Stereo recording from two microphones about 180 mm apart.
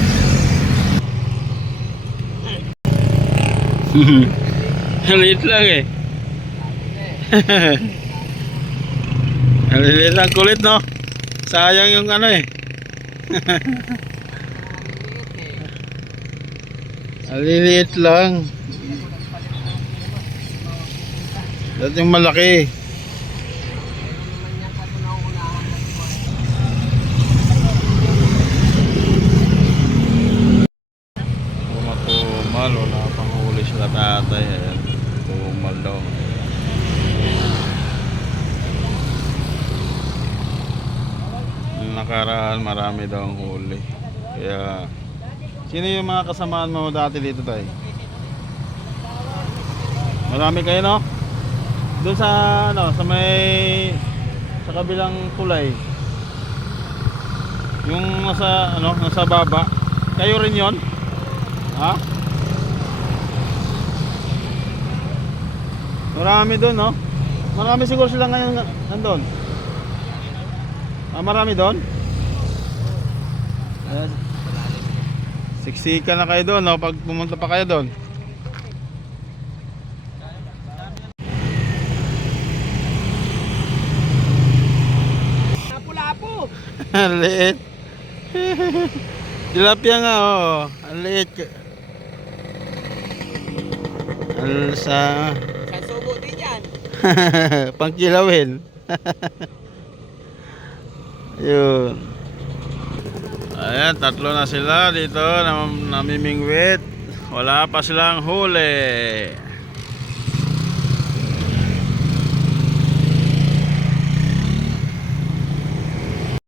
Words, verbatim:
Maliit lang eh. Maliit lang, kulit no? Sayang yung ano eh. Maliit lang. Dati yung malaki. Tumal, wala pang huli sila tatay. Ayan, tumal daw. Nakaraan marami daw ang huli. Kaya sino yung mga kasamaan mo dati dito tayo? Marami kayo no? Doon sa ano, sa may sa kabilang kulay. Yung nasa ano, nasa baba. Kayo rin 'yon? Ha? Marami doon no? Marami siguro sila ngayon nandoon. Ah, marami doon? Siksika na kayo doon no? Pag pumunta pa kayo doon. Ang liit. Tilapia nga oh. Ang liit. Ang sa subo din yan. Pangkilawin. Yun. Ayan, tatlo na sila dito nam namimingwit. Wala pa silang huli.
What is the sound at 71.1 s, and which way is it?
Speech, 15° right (ahead or behind).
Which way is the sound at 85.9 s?
45° right (ahead or behind).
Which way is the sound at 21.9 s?
5° left (ahead or behind).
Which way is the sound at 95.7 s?
35° right (ahead or behind).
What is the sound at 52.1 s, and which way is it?
Speech, 10° right (ahead or behind).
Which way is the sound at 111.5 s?
45° right (ahead or behind).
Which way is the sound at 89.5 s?
10° left (ahead or behind).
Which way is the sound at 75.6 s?
15° right (ahead or behind).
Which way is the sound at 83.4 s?
35° left (ahead or behind).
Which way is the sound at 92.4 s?
65° left (ahead or behind).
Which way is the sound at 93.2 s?
50° left (ahead or behind).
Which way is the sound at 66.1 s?
15° right (ahead or behind).